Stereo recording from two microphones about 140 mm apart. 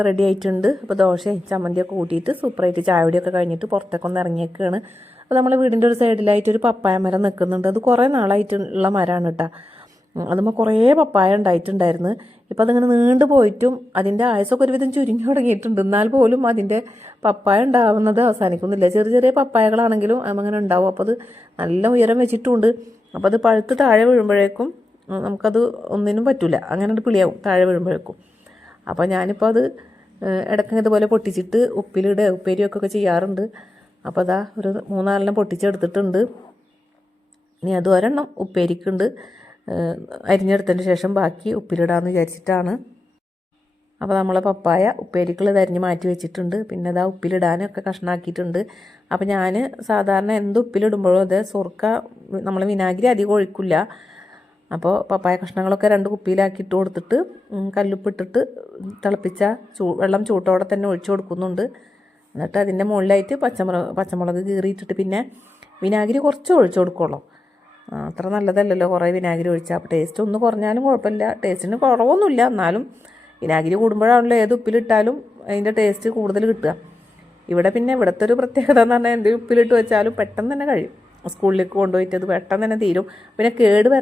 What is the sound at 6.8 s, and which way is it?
Speech, 35° right (ahead or behind).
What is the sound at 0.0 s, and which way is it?
A woman's voice, centre (ahead or behind).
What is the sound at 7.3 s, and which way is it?
A woman's voice, 20° right (ahead or behind).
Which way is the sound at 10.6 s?
40° right (ahead or behind).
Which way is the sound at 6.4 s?
15° right (ahead or behind).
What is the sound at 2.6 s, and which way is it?
Speech, 35° right (ahead or behind).